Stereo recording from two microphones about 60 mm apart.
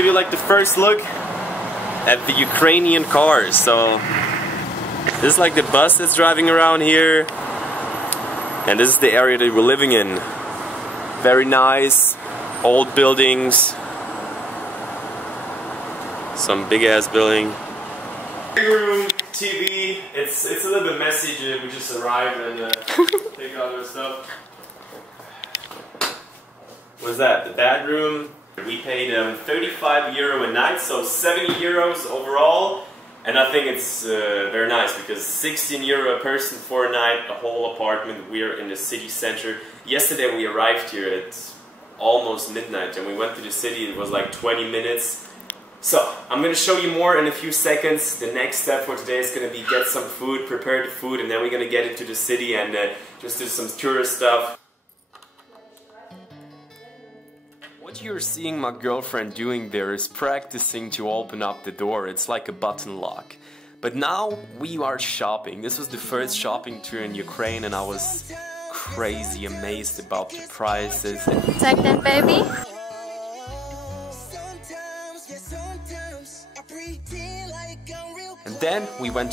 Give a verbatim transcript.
Give you like the first look at the Ukrainian cars. So this is like the bus that's driving around here, and this is the area that we're living in. Very nice, old buildings, some big ass building. Room, T V. It's it's a little bit messy. We just arrived and uh, take all our stuff. What's that? The bedroom. We paid um, thirty-five euro a night, so seventy euros overall. And I think it's uh, very nice because sixteen euro a person for a night, a whole apartment. We are in the city center. Yesterday we arrived here at almost midnight, and we went to the city. It was like twenty minutes. So I'm gonna show you more in a few seconds. The next step for today is gonna be get some food, prepare the food, and then we're gonna get into the city and uh, just do some tourist stuff. What you're seeing my girlfriend doing there is practicing to open up the door. It's like a button lock. But now we are shopping. This was the first shopping tour in Ukraine, and I was crazy amazed about the prices. Take that, baby. And then we went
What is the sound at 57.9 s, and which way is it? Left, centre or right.
Speech, centre.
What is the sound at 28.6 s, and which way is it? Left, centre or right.
Speech, centre.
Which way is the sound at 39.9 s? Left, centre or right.
Centre.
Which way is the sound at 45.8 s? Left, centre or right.
Centre.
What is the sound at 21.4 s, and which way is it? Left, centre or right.
Speech, centre.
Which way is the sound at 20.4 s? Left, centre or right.
Left.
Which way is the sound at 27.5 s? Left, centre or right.
Left.